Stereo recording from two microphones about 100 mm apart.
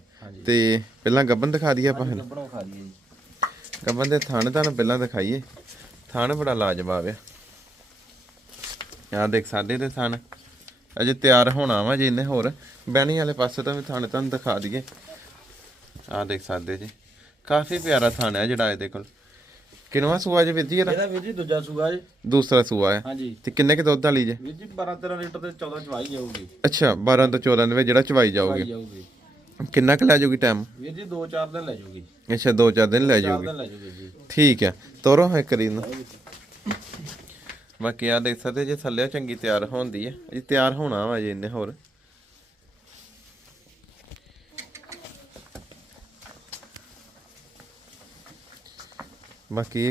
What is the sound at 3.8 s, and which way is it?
Speech, 35° right (ahead or behind).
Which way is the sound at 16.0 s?
10° right (ahead or behind).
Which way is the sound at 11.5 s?
15° right (ahead or behind).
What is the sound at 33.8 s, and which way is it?
Speech, 35° right (ahead or behind).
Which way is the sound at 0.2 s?
45° right (ahead or behind).